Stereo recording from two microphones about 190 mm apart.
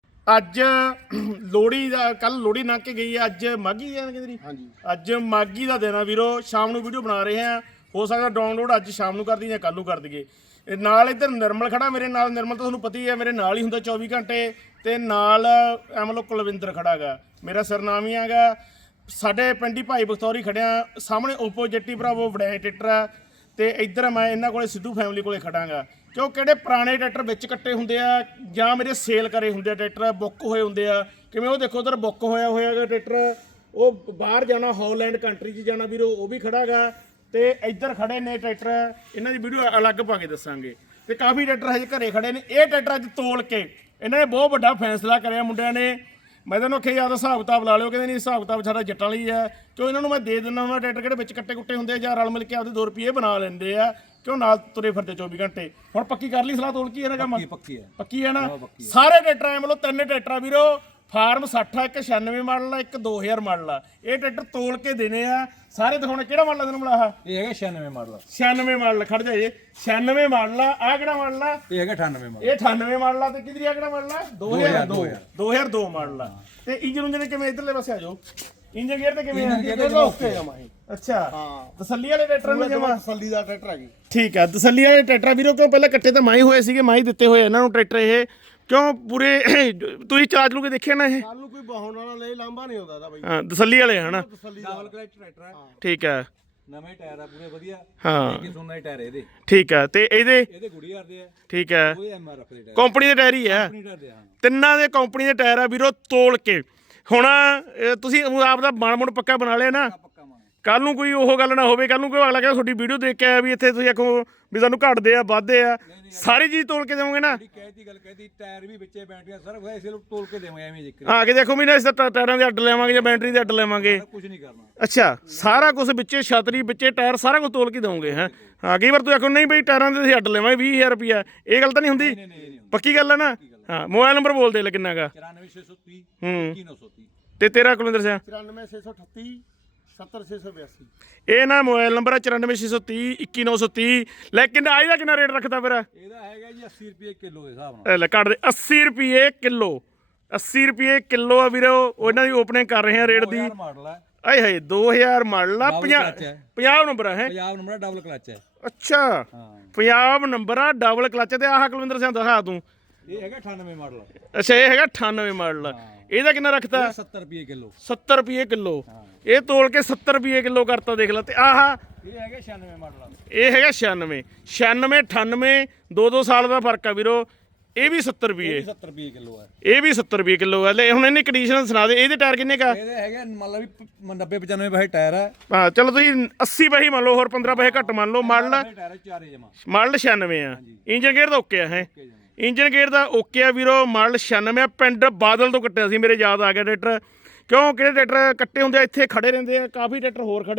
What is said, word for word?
ਅੱਜ ਲੋਹੜੀ ਦਾ ਕੱਲ ਲੋਹੜੀ ਲੰਘ ਕੇ ਗਈ ਹੈ, ਅੱਜ ਮਾਘੀ ਹੈ ਕਹਿੰਦੇ ਹਾਂਜੀ ਅੱਜ ਮਾਘੀ ਦਾ ਦਿਨ ਆ ਵੀਰੋ। ਸ਼ਾਮ ਨੂੰ ਵੀਡੀਓ ਬਣਾ ਰਹੇ ਹਾਂ, ਹੋ ਸਕਦਾ ਡਾਊਨਲੋਡ ਅੱਜ ਸ਼ਾਮ ਨੂੰ ਕਰ ਦਈਏ ਜਾਂ ਕੱਲ ਨੂੰ ਕਰ ਦਈਏ। ਨਾਲ ਇੱਧਰ ਨਿਰਮਲ ਖੜਾ ਮੇਰੇ ਨਾਲ, ਨਿਰਮਲ ਤਾਂ ਤੁਹਾਨੂੰ ਪਤਾ ਹੀ ਹੈ ਮੇਰੇ ਨਾਲ ਹੀ ਹੁੰਦਾ ਚੌਵੀ ਘੰਟੇ, ਤੇ ਨਾਲ ਐਮਲੋ ਕੁਲਵਿੰਦਰ ਖੜਾ ਗਾ, ਮੇਰਾ ਸਰਨਾਮੀ ਹੈਗਾ। ਸਾਡੇ ਪਿੰਡੀ ਭਾਈ ਬਖਤੌਰੀ ਖੜਿਆ, ਸਾਹਮਣੇ ਓਪੋਜਿਟ ਹੀ ਭਰਾਵੋ ਵਡੈਂ ਟਰੈਕਟਰ ਆ, ਤੇ ਇੱਧਰ ਮੈਂ ਇਹਨਾਂ ਕੋਲੇ ਸਿੱਧੂ ਫੈਮਿਲੀ ਕੋਲੇ ਖੜਾਂਗਾ। ਕਿਉਂ ਕਿਹੜੇ ਪੁਰਾਣੇ ਟਰੈਕਟਰ ਵਿੱਚ ਕੱਟੇ ਹੁੰਦੇ ਆ ਜਾਂ ਮੇਰੇ ਸੇਲ ਕਰੇ ਹੁੰਦੇ ਆ ਟਰੈਕਟਰ, ਬੁੱਕ ਹੋਏ ਹੁੰਦੇ ਆ। ਕਿਵੇਂ ਉਹ ਦੇਖੋ ਉਧਰ ਬੁੱਕ ਹੋਇਆ ਹੋਇਆ ਟਰੈਕਟਰ, ਉਹ ਬਾਹਰ ਜਾਣਾ ਹਾਲੈਂਡ ਕੰਟਰੀ 'ਚ ਜਾਣਾ ਵੀਰੋ, ਉਹ ਵੀ ਖੜਾ ਗਾ। ਤੇ ਇੱਧਰ ਖੜੇ ਨੇ ਟਰੈਕਟਰ, ਇਹਨਾਂ ਦੀ ਵੀਡੀਓ ਅਲੱਗ ਪਾ ਕੇ ਦੱਸਾਂਗੇ। ਤੇ ਕਾਫੀ ਟਰੈਕਟਰ ਹਜੇ ਘਰੇ ਖੜੇ ਨੇ। ਇਹ ਟਰੈਕਟਰ ਅੱਜ ਤੋਲ ਕੇ ਇਹਨਾਂ ਨੇ ਬਹੁਤ ਵੱਡਾ ਫੈਸਲਾ ਕਰਿਆ ਮੁੰਡਿਆਂ ਨੇ। ਮੈਂ ਤੁਹਾਨੂੰ ਆਖਿਆ ਜਿਆਦਾ ਹਿਸਾਬ ਕਿਤਾਬ ਲਾ ਲਿਓ, ਕਹਿੰਦੇ ਨਹੀਂ ਹਿਸਾਬ ਕਿਤਾਬ ਸਾਡਾ ਜੱਟਾਂ ਲਈ ਹੈ। ਕਿਉਂ ਇਹਨਾਂ ਨੂੰ ਮੈਂ ਦੇ ਦਿੰਦਾ ਉਹਨਾਂ ਟਰੈਕਟਰ ਕਿਹੜੇ ਵਿੱਚ ਕੱਟੇ ਕੁੱਟੇ ਹੁੰਦੇ ਆ, ਜਾਂ ਰਲ ਮਿਲ ਕੇ ਆਪਦੇ ਦੋ ਰੁਪਏ ਬਣਾ ਲੈਂਦੇ ਆ। ਕਿਉਂ ਨਾਲ ਤੁਰੇ ਫਿਰਦੇ ਚੌਵੀ ਘੰਟੇ। ਹੁਣ ਪੱਕੀ ਕਰ ਲਈ ਸਲਾਹ ਤੋਲ ਕੀ ਇਹਨਾਂ ਕੰਮ ਪੱਕੀ ਹੈ ਪੱਕੀ ਹੈ ਨਾ। ਸਾਰੇ ਟਰੈਕਟਰ ਐ ਮਤਲਬ ਤਿੰਨ ਟਰੈਕਟਰ ਵੀਰੋ, ਫਾਰਮ ਸੱਠ ਆ, ਇੱਕ ਛਿਆਨਵੇਂ ਮਾਡਲ ਆ, ਇੱਕ ਦੋ ਹਜ਼ਾਰ ਮਾਡਲ ਆ। ਇਹ ਟਰੈਕਟਰ ਤੋਲ ਕੇ ਦੇਣੇ ਆ ਸਾਰੇ। ਦਿਖਾਉਣੇ ਕਿਹੜਾ ਮਾਡਲ ਤੈਨੂੰ ਬੁਲਾਹਾ? ਇਹ ਹੈਗਾ ਛਿਆਨਵੇਂ ਮਾਡਲ। ਛਿਆਨਵੇਂ ਮਾਡਲ ਖੜ ਜਾ, ਇਹ ਛਿਆਨਵੇਂ ਮਾਡਲ ਆ। ਆਹ ਕਿਹੜਾ ਮਾਡਲ ਆ? ਇਹ ਹੈਗਾ ਅਠਾਨਵੇਂ ਮਾਡਲ। ਇਹ ਅਠਾਨਵੇਂ ਮਾਡਲ ਆ। ਤੇ ਕਿਧਰੀ ਆ ਕਿਹੜਾ ਮਾਡਲ ਆ? ਦੋ ਹਜ਼ਾਰ ਦੋ ਦੋ ਹਜ਼ਾਰ ਦੋ ਮਾਡਲ ਆ। ਤੇ ਇੰਜਨ ਉਂਜਨ ਕਿਵੇਂ ਇਧਰਲੇ ਪਾਸੇ ਆ ਜਾਓ, ਇੰਜਨ ਗੇਅਰ ਤੇ ਕਿਵੇਂ ਆ? ਅੱਛਾ ਹਾਂ, ਤਸੱਲੀ ਵਾਲੇ ਟਰੈਕਟਰ ਨੇ ਜਮਾ ਤਸੱਲੀ ਦਾ ਟਰੈਕਟਰ ਆ ਜੀ। ਠੀਕ ਆ, ਤਸੱਲੀ ਵਾਲੇ ਟਰੈਕਟਰ ਵੀਰੋ। ਕਿਉਂ ਪਹਿਲਾਂ ਕੱਟੇ ਤਾਂ ਮਾਈ ਹੋਏ ਸੀਗੇ, ਮਾਈ ਦਿੱਤੇ ਹੋਏ ਇਹਨਾਂ ਨੂੰ ਟਰੈਕਟਰ ਇਹ। ਕਿਉਂ ਪੂਰੇ ਤੁਸੀਂ ਚਾਰਜ ਲੂ ਕੇ ਦੇਖਿਆ ਨਾ? ਇਹ ਸਾਨੂੰ ਕੋਈ ਬਹਾਉਣ ਵਾਲਾ ਨਹੀਂ, ਲਾਂਭਾ ਨਹੀਂ ਹੁੰਦਾ ਬਾਈ। ਹਾਂ ਤਸੱਲੀ ਵਾਲੇ ਹਨਾ, ਡਬਲ ਕਲਚ ਟਰੈਕਟਰ ਹੈ। ਠੀਕ ਹੈ, ਨਵੇਂ ਟਾਇਰ ਆ ਪੂਰੇ ਵਧੀਆ। ਹਾਂ ਕਿ ਸੋਨਾ ਦੇ ਟਾਇਰ ਇਹਦੇ। ਠੀਕ ਹੈ, ਤੇ ਇਹਦੇ ਇਹਦੇ ਗੁੜੀਆਰ ਦੇ ਆ। ਠੀਕ ਹੈ, ਉਹ ਐਮ ਆਰ ਐਫ ਦੇ ਟਾਇਰ, ਕੰਪਨੀ ਦੇ ਟਾਇਰ ਹੀ ਆ ਤਿੰਨਾਂ ਦੇ, ਕੰਪਨੀ ਦੇ ਟਾਇਰ ਆ ਵੀਰੋ ਤੋਲ ਕੇ। ਹੁਣ ਤੁਸੀਂ ਆਪ ਦਾ ਮਨ ਮੁਣ ਪੱਕਾ ਬਣਾ ਲਿਆ ਨਾ, ਕੱਲ ਨੂੰ ਕੋਈ ਉਹ ਗੱਲ ਨਾ ਹੋਵੇ, ਕੱਲ ਨੂੰ ਕੋਈ ਅਗਲਾ ਕਹਿੰਦਾ ਤੁਹਾਡੀ ਵੀਡੀਓ ਦੇਖ ਕੇ ਆਇਆ ਵੀ ਇੱਥੇ ਤੁਸੀਂ ਆਖੋ ਵੀ ਸਾਨੂੰ ਘਟਦੇ ਆ ਵੱਧਦੇ ਆ। ਸਾਰੀ ਚੀਜ਼ ਤੋਲ ਕੇ ਦੇਵੋਗੇ ਨਾ। ਕਹਿਤੀ ਗੱਲ ਕਹਿਤੀ, ਟਾਇਰ ਵੀ ਵਿੱਚੇ ਬੈਟਰੀਆਂ ਸਾਰਾ ਇਸੇ ਨੂੰ ਤੋਲ ਕੇ ਦੇਵਾਂਗੇ ਐਵੇਂ ਜ਼ਿਕਰ। ਹਾਂ ਕਿ ਦੇਖੋ ਵੀ ਨਾ ਇਸ ਟਾਇਰਾਂ ਦੇ ਅੱਡ ਲੈਵਾਂਗੇ ਜਾਂ ਬੈਟਰੀ ਦੇ ਅੱਡ ਲੈਵਾਂਗੇ, ਕੁਝ ਨਹੀਂ ਕਰਨਾ। ਅੱਛਾ, ਸਾਰਾ ਕੁਝ ਵਿੱਚੇ ਛਤਰੀ ਵਿੱਚੇ ਟਾਇਰ ਸਾਰਾ ਕੁਝ ਤੋਲ ਕੇ ਦੇਵੋਗੇ ਹੈ। ਹਾਂ ਕਈ ਵਾਰ ਤੁਸੀਂ ਆਖੋ ਨਹੀਂ ਬਈ ਟਾਇਰਾਂ ਦੇ ਅਸੀਂ ਅੱਡ ਲੈਵਾਂਗੇ ਵੀਹ ਹਜ਼ਾਰ ਰੁਪਈਆ, ਇਹ ਗੱਲ ਤਾਂ ਨਹੀਂ ਹੁੰਦੀ। ਪੱਕੀ ਗੱਲ ਹੈ ਨਾ। ਹਾਂ ਮੋਬਾਈਲ ਨੰਬਰ ਬੋਲ ਦੇ ਲੈ ਕਿੰਨਾ ਗਾ? ਚੁਰਾਨਵੇਂ ਛੇ ਸੌ ਤੀਹ ਇੱਕੀ ਨੌ ਸੌ ਤੀਹ। ਤੇ ਤੇਰਾ ਕੁਲਵਿੰਦਰ ਸਿੰਘ? ਚੁਰਾਨਵੇਂ ਛੇ ਸੌ ਅਠੱਤੀ ਸੱਤਰ ਛੇ ਸੌ ਬਿਆਸੀ। ਇਹ ਨਾ ਮੋਬਾਈਲ ਨੰਬਰ ਹੈ ਚੁਰਾਨਵੇਂ ਛੇ ਸੌ ਤੀਹ ਇੱਕੀ ਨੌ ਸੌ ਤੀਹ। ਲੇਕਿਨ ਇਹਦਾ ਕਿੰਨਾ ਰੇਟ ਰੱਖਦਾ ਫਿਰ? ਇਹਦਾ ਹੈਗਾ ਜੀ ਅੱਸੀ ਰੁਪਏ ਕਿਲੋ ਦੇ ਹਿਸਾਬ ਨਾਲ। ਲੈ ਕੱਢ ਦੇ ਅੱਸੀ ਰੁਪਏ ਕਿਲੋ। ਅੱਸੀ ਰੁਪਏ ਕਿਲੋ ਆ ਵੀਰੋ। ਉਹਨਾਂ ਦੀ ਓਪਨਿੰਗ ਕਰ ਰਹੇ ਆ ਰੇਟ ਦੀ। ਆਏ ਹਾਏ ਦੋ ਹਜ਼ਾਰ ਮਾਡਲ ਆ। ਪੰਜਾਬ ਨੰਬਰ ਹੈ। ਪੰਜਾਬ ਨੰਬਰ ਡਬਲ ਕਲਚ ਹੈ। ਅੱਛਾ ਪੰਜਾਬ ਨੰਬਰ ਆ ਡਬਲ ਕਲਚ। ਤੇ ਆਹ ਕੁਲਵਿੰਦਰ ਸਿੰਘ ਦਿਖਾ ਤੂੰ। ਇਹ ਹੈਗਾ ਅਠਾਨਵੇਂ ਮਾਡਲ। ਅੱਛਾ ਇਹ ਹੈਗਾ ਅਠਾਨਵੇਂ ਮਾਡਲ। ਇਹਦਾ ਕਿੰਨਾ ਰੱਖਤਾ? ਸੱਤਰ ਰੁਪਏ ਕਿਲੋ। ਸੱਤਰ ਰੁਪਏ ਕਿਲੋ। ਇਹ ਤੋਲ ਕੇ ਸੱਤਰ ਰੁਪਏ ਕਿਲੋ ਕਰਤਾ ਦੇਖ ਲਾ। ਤੇ ਆਹ ਇਹ ਹੈਗਾ ਛਿਆਨਵੇਂ ਮਾਡਲ। ਇਹ ਹੈਗਾ ਛਿਆਨਵੇਂ। ਛਿਆਨਵੇਂ ਅਠਾਨਵੇਂ ਦੋ ਦੋ ਸਾਲ ਦਾ ਫਰਕ ਆ ਵੀਰੋ। ਇਹ ਵੀ ਸੱਤਰ ਰੁਪਏ ਸੱਤਰ ਰੁਪਏ ਕਿਲੋ ਹੈ। ਇਹ ਵੀ ਸੱਤਰ ਰੁਪਏ ਕਿਲੋ ਹੈ। ਲੈ ਹੁਣ ਇਹਨੇ ਕੰਡੀਸ਼ਨ ਸੁਣਾ ਦੇ। ਇਹਦੇ ਟਾਇਰ ਕਿੰਨੇ ਕਾ? ਇਹਦੇ ਹੈਗੇ ਮੰਨ ਲਾ ਵੀ ਨੱਬੇ ਪਚਾਨਵੇਂ ਪੈਸੇ ਟਾਇਰ ਹੈ। ਹਾਂ ਚਲੋ ਤੁਸੀਂ ਅੱਸੀ ਪੈਸੇ ਮੰਨ ਲਓ, ਹੋਰ ਪੰਦਰਾਂ ਪੈਸੇ ਘੱਟ ਮੰਨ ਲਓ। ਮਾਡਲ ਮਾਡਲ ਛਿਆਨਵੇਂ ਆ। ਇੰਜਨ ਗੇਅਰ ਦਾ ਓਕੇ ਆ ਹੈ। ਇੰਜਨ ਗੇਅਰ ਦਾ ਓਕੇ ਆ ਵੀਰੋ। ਮਾਡਲ ਛਿਆਨਵੇਂ। ਪਿੰਡ ਬਾਦਲ ਤੋਂ ਕੱਟਿਆ ਸੀ, ਮੇਰੇ ਯਾਦ ਆ ਗਿਆ ਟਰੈਕਟਰ। ਕਿਉਂ ਕਿਹੜੇ ਟਰੈਕਟਰ ਕੱਟੇ ਹੁੰਦੇ ਆ ਇੱਥੇ ਖੜੇ ਰਹਿੰਦੇ ਆ, ਕਾਫੀ ਟਰੈਕਟਰ ਹੋਰ ਖੜੇ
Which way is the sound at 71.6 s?
90° left.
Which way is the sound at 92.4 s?
10° left (ahead or behind).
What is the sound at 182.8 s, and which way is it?
A man's voice, 55° left (ahead or behind).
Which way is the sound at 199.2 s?
35° left (ahead or behind).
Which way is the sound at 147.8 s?
10° left (ahead or behind).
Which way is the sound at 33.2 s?
50° right (ahead or behind).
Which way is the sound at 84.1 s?
45° right (ahead or behind).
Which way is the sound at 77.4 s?
15° right (ahead or behind).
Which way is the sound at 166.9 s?
55° right (ahead or behind).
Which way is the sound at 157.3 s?
55° right (ahead or behind).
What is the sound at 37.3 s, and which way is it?
Speech, 15° right (ahead or behind).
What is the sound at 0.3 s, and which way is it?
A man's voice, 5° left (ahead or behind).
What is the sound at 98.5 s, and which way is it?
Speech, 5° right (ahead or behind).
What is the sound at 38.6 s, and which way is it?
A man's voice, 90° left.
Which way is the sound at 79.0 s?
10° right (ahead or behind).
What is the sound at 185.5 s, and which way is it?
A man's voice, 20° left (ahead or behind).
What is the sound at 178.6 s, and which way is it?
A man's voice, 40° left (ahead or behind).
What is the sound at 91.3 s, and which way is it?
Speech, 35° left (ahead or behind).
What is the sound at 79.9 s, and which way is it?
Speech, 10° left (ahead or behind).